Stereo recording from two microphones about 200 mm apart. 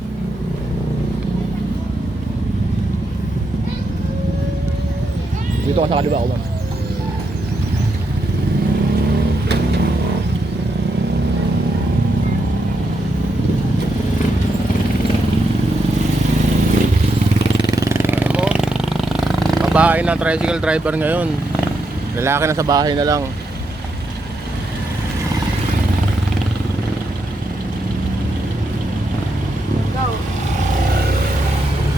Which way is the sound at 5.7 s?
25° right (ahead or behind).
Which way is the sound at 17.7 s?
15° right (ahead or behind).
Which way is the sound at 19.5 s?
5° right (ahead or behind).